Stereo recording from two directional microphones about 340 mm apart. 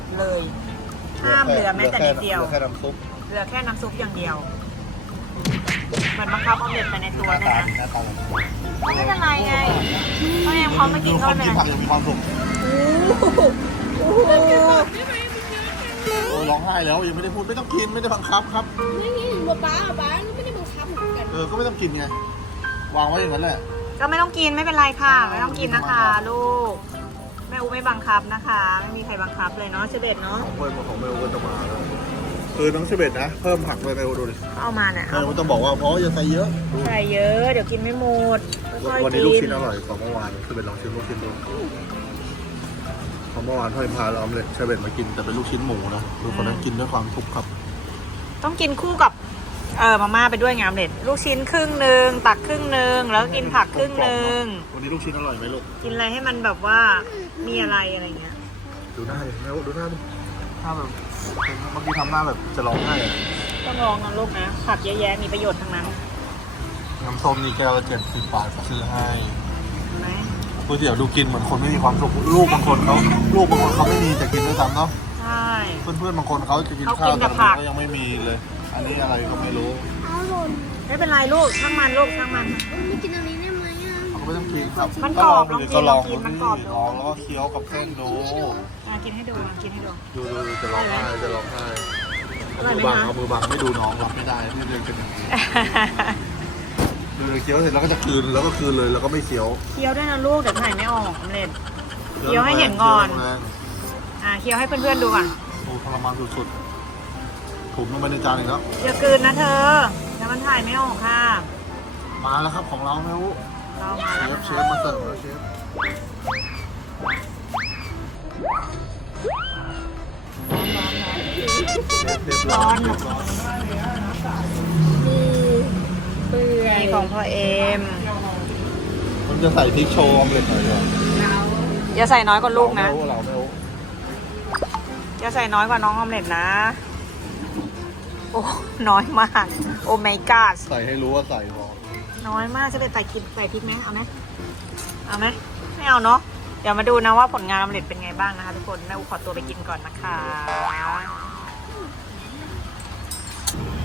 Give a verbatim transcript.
เลยห้ามเหลือแม้แต่นิดเดียวเหลือแค่น้ำซุปเหลือแค่น้ำซุปอย่างเดียวเหมือนบังคับออมเล็ตไปในตัวเลยนะไม่เป็นไรไงเพราะยังพร้อมมากินก็เลยผักมีความสุขโอ้โหโอ้ร้องไห้แล้วยังไม่ได้พูดไม่ต้องกินไม่ได้บังคับครับนี่ป้าป้าป้าไม่ได้บังคับเหมือนกันเออก็ไม่ต้องกินไงวางไว้อย่างนั้นแหละก็ไม่ต้องกินไม่เป็นไรค่ะไม่ต้องกินนะคะลูกแม่อูไม่บังคับนะคะไม่มีใครบังคับเลยเนาะเชเบตเนาะของเพื่อนของแม่อูก็จะมาแล้วคือน้องเชเบตนะเพิ่มผักเลยแม่อูดูดิเอามาเนี่ยแม่อูต้องบอกว่าเพราะอย่าใส่เยอะใส่เยอะเดี๋ยวกินไม่หมดวันนี้ลูกชิ้นอร่อยกว่าเมื่อวานเชเบตลองชิมลูกชิ้นดูเมื่อวานพ่อพาเราเลยเชเบตมากินแต่เป็นลูกชิ้นหมูนะดูคนนั้นกินด้วยความทุกข์ครับต้องกินคู่กับเออมาม่าไปด้วยไงออมเล็ตลูกชิ้นครึ่งหนึ่งตักครึ่งหนึ่งแล้วกินผักครึ่งหนึ่งวันนี้ลูกชิ้นอร่อยไหมลูกกินอะไรให้มันแบบว่ามีอะไรอะไรเงี้ยดูหน้าดิแม่ดูหน้าดิหน้าแบบเมื่อกี้ทำหน้าแบบจะร้องไห้ต้องร้องนะลูกนะผักเยอะแยะมีประโยชน์ทั้งนั้นน้ำส้มนี่แก้วละเจ็ดสิบบาทก็ซื้อให้ไหมก๋วยเตี๋ยวดูกินเหมือนคนไม่มีความสุขลูกบางคนเขาลูกบางคนเขาไม่มีแต่กินด้วยซ้ำเนาะใช่เพื่อนๆบางคนเขาจะกินข้าวแต่เขายังไม่มีเลยอันนี้อะไรก็ไม่รู้ไม่เป็นไรลูกช่างมันลูกช่างมันไม่กินอันนี้ได้ไหมอ่ะเขาไม่ต้องกินครับมันกรอบลองกินลองกินมันกรอบลองแล้วก็เคี้ยวกับเส้นดูกินให้ดูกินให้ดูดูดูจะร้องไห้จะร้องไห้มือบังเอามือบังไม่ดูน้องรับไม่ได้ที่เดินกันอย่างนี้ดูเลยเคี้ยวเสร็จแล้วก็จะคืนแล้วก็คืนเลยแล้วก็ไม่เคี้ยวเคี้ยวด้วยนะลูกเดี๋ยวถ่ายไม่ออกออมเล็ตเคี้ยวให้เห็นก่อนอ่าเคี้ยวให้เพื่อนๆดูก่อนโอ้ทรมานสุดๆผมลงไปในจานอีกแล้วอย่าคืนนะเธอแล้วมันถ่ายไม่ออกค่ะมาแล้วครับของเราแม่อู๋เชฟเชฟมาเสิร์ฟแล้วเชฟร้อนเปื่อยของพ่อเอ็มผมจะใส่พริกโชว์ออมเล็ตหน่อยเลยอย่าใส่น้อยกว่าลูกนะอย่าใส่น้อยกว่าน้องออมเล็ตนะโอ้น้อยมากโอ้ my god ใส่ให้รู้ว่าใส่พอน้อยมากจะไปใส่กินใส่พริกไหมเอาไหมเอาไหมไม่เอาเนาะเดี๋ยวมาดูนะว่าผลงานออมเล็ตเป็นไงบ้างนะคะทุกคนแม่อูขอตัวไปกินก่อนนะคะ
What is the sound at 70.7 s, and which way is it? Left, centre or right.
Speech, centre.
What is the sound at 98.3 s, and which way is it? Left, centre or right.
Speech, centre.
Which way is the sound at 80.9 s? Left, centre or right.
Centre.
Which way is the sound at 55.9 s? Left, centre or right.
Centre.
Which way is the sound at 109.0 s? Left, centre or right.
Centre.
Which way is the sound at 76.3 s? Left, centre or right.
Centre.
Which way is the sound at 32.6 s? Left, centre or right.
Centre.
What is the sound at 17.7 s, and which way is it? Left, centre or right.
Speech, centre.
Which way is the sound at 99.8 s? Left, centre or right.
Centre.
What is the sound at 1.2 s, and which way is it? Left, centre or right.
Speech, centre.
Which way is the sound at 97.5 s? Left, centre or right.
Left.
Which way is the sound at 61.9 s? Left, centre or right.
Centre.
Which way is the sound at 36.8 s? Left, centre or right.
Centre.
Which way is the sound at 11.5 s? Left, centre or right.
Left.